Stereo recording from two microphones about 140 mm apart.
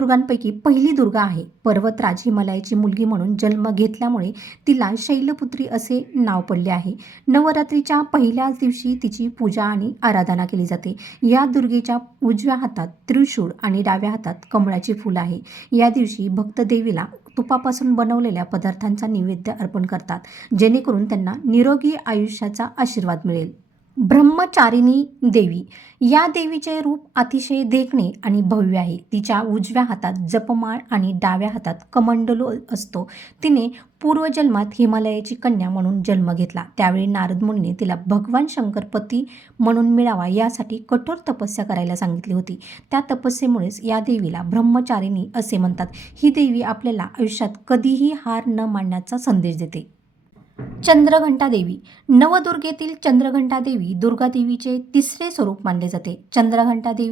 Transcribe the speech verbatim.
दुर्गांपैकी पहिली दुर्गा आहे. पर्वतराज हिमालयाची मुलगी म्हणून जन्म घेतल्यामुळे तिला शैलपुत्री असे नाव पडले आहे. नवरात्रीच्या पहिल्याच दिवशी तिची पूजा आणि आराधना केली जाते. या दुर्गेच्या उजव्या हातात त्रिशूळ आणि डाव्या हातात कमळाची फूल आहे. या दिवशी भक्त देवीला तुपापासून बनवलेल्या पदार्थांचा नैवेद्य अर्पण करतात, जेणेकरून त्यांना निरोगी आयुष्याचा आशीर्वाद मिळेल. ब्रह्मचारिणी देवी. या देवीचे रूप अतिशय देखणे आणि भव्य आहे. तिच्या उजव्या हातात जपमाळ आणि डाव्या हातात कमंडलू असतो. तिने पूर्वजन्मात हिमालयाची कन्या म्हणून जन्म घेतला. त्यावेळी नारद मुनीने तिला भगवान शंकर पती म्हणून मिळावा यासाठी कठोर तपस्या करायला सांगितली होती. त्या तपस्येमुळेच या देवीला ब्रह्मचारिणी असे म्हणतात. ही देवी आपल्याला आयुष्यात कधीही हार न मानण्याचा संदेश देते. चंद्रघंटा देवी. नवदुर्गेतील चंद्रघंटा देवी दुर्गा देवीचे तिसरे स्वरूप मानले जाते. चंद्रघंटा देवी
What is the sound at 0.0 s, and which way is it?
A woman's voice, 25° right (ahead or behind).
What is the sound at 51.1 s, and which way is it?
A woman's voice, 30° right (ahead or behind).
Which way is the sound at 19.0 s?
20° right (ahead or behind).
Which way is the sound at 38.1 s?
20° right (ahead or behind).